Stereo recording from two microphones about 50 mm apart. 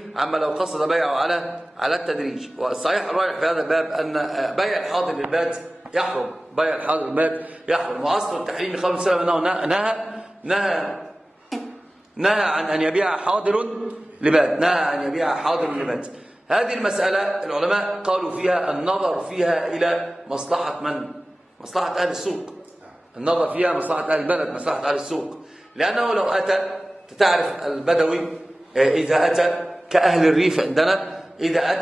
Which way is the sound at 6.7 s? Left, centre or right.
Right.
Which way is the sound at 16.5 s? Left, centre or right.
Centre.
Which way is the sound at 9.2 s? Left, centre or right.
Centre.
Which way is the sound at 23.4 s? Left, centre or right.
Right.